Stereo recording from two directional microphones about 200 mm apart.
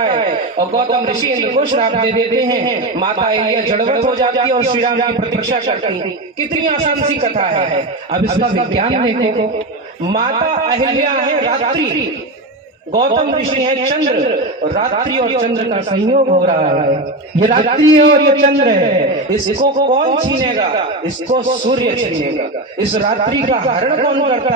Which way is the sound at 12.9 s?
25° right (ahead or behind).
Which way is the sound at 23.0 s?
30° right (ahead or behind).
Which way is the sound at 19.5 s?
35° right (ahead or behind).